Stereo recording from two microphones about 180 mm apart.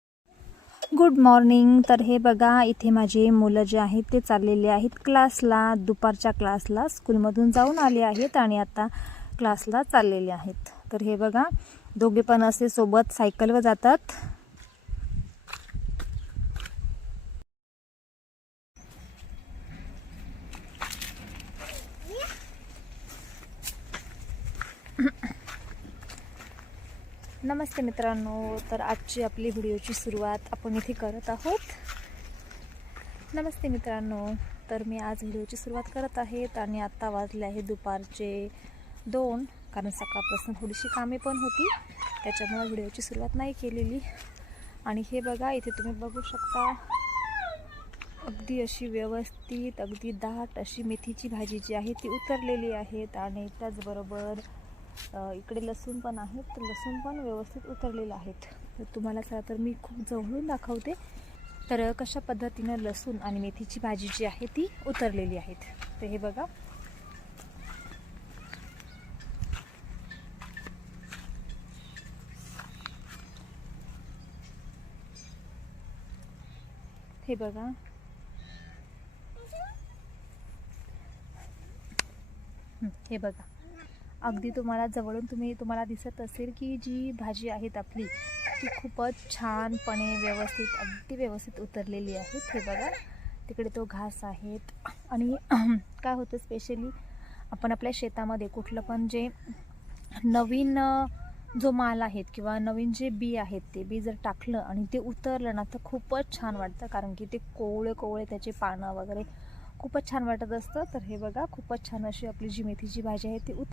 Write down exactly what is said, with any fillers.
Good morning. तर हे बघा, इथे माझे मुलं जे आहेत ते चाललेले आहेत क्लासला, दुपारच्या क्लासला. स्कूलमधून जाऊन आले आहेत आणि आता क्लासला चाललेले आहेत. तर हे बघा, दोघे पण असे सोबत सायकलवर जातात. नमस्ते मित्रांनो. तर आजची आपली व्हिडिओची सुरुवात आपण इथे करत आहोत. नमस्ते मित्रांनो. तर मी आज व्हिडिओची सुरुवात करत आहेत आणि आत्ता वाजले आहे दुपारचे दोन, कारण सकाळपासून थोडीशी कामे पण होती, त्याच्यामुळे व्हिडिओची सुरुवात नाही केलेली. आणि हे बघा, इथे तुम्ही बघू शकता, अगदी अशी व्यवस्थित, अगदी दाट अशी मेथीची भाजी जी आहे ती उतरलेली आहेत. आणि त्याचबरोबर इकडे लसूण पण आहेत, तर लसूण पण व्यवस्थित उतरलेलं आहेत. तर तुम्हाला चला तर मी खूप जवळून दाखवते तर कशा पद्धतीनं लसूण आणि मेथीची भाजी जी आहे ती उतरलेली आहेत. तर हे बघा, हे बघा, हे बघा, अगदी तुम्हाला जवळून तुम्ही तुम्हाला दिसत असेल की जी भाजी आहेत आपली ती खूपच छानपणे व्यवस्थित, अगदी व्यवस्थित उतरलेली आहेत. हे बघा, तिकडे तो घास आहेत. आणि काय होतं, स्पेशली आपण आपल्या शेतामध्ये कुठलं पण जे नवीन जो माल आहेत किंवा नवीन जे बी आहेत ते बी जर टाकलं आणि ते उतरलं ना तर खूपच छान वाटतं, कारण की ते कोवळे कोवळे त्याचे पानं वगैरे खूपच छान वाटत असतं. तर हे बघा, खूपच छान अशी आपली जी मेथीची भाजी आहे ती उतर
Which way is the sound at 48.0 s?
5° left (ahead or behind).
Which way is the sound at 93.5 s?
5° left (ahead or behind).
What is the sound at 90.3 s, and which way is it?
Speech, 80° left.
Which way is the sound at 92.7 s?
80° left.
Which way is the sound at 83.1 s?
5° left (ahead or behind).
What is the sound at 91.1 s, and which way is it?
Speech, 5° left (ahead or behind).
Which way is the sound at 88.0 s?
80° left.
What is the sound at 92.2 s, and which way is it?
Speech, 90° left.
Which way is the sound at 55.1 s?
Centre (ahead or behind).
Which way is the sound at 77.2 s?
5° left (ahead or behind).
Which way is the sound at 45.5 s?
Centre (ahead or behind).